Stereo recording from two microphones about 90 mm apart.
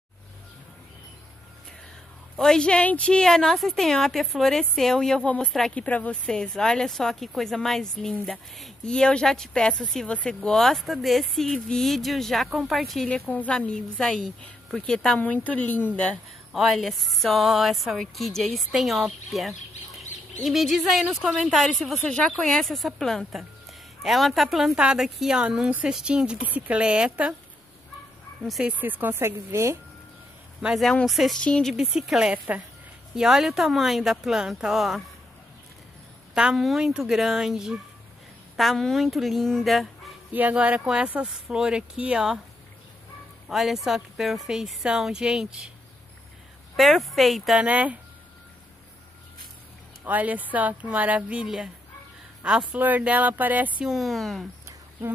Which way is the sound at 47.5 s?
15° right (ahead or behind).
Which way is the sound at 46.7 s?
Centre (ahead or behind).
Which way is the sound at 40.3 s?
15° right (ahead or behind).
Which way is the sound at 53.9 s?
Centre (ahead or behind).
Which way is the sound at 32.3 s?
20° right (ahead or behind).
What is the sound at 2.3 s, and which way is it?
Speech, 10° left (ahead or behind).